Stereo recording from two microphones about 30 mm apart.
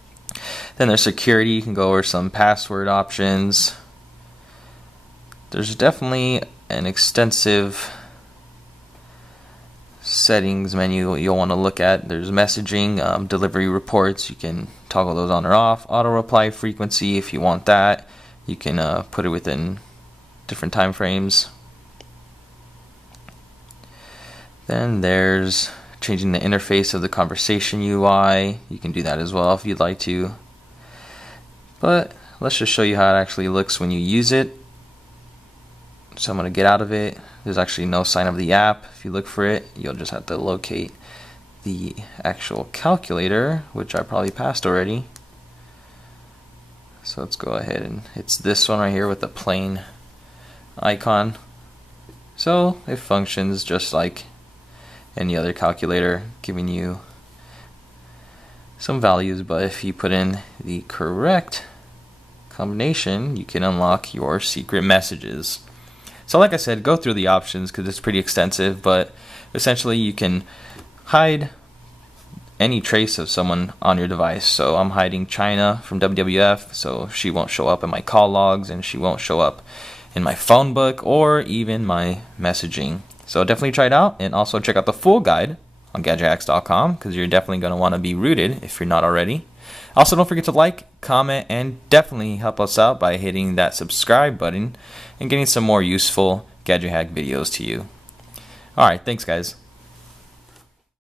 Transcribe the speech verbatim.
Then there's security. You can go over some password options. There's definitely an extensive settings menu you'll want to look at. There's messaging, um, delivery reports. You can toggle those on or off. Auto reply frequency, if you want that, you can uh, put it within different time frames. Then there's changing the interface of the conversation U I. You can do that as well if you'd like to. But let's just show you how it actually looks when you use it. So I'm going to get out of it. There's actually no sign of the app. If you look for it, you'll just have to locate the actual calculator, which I probably passed already. So let's go ahead and it's this one right here with the plain icon. So it functions just like any other calculator, giving you some values, but if you put in the correct combination, you can unlock your secret messages. So like I said, go through the options because it's pretty extensive, but essentially you can hide any trace of someone on your device. So I'm hiding China from W W F, so she won't show up in my call logs and she won't show up in my phone book or even my messaging. So definitely try it out, and also check out the full guide on Gadget Hacks dot com because you're definitely going to want to be rooted if you're not already. Also, don't forget to like, comment, and definitely help us out by hitting that subscribe button and getting some more useful gadget hack videos to you. Alright, thanks guys.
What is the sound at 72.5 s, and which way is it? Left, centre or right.
Speech, centre.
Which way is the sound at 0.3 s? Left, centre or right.
Centre.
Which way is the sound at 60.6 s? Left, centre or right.
Centre.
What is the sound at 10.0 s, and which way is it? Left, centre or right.
Speech, left.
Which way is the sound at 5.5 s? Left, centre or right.
Left.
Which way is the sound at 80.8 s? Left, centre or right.
Centre.